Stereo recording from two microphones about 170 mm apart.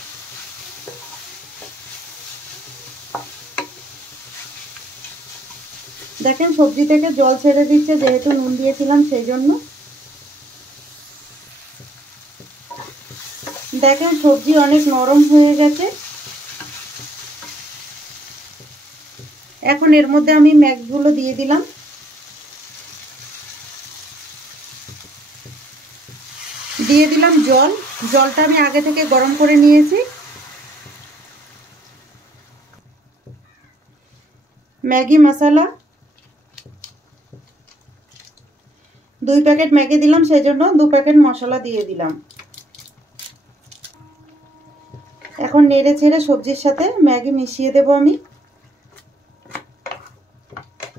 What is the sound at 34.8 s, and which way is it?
Speech, 50° right (ahead or behind).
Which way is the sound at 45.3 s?
40° right (ahead or behind).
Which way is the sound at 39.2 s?
40° right (ahead or behind).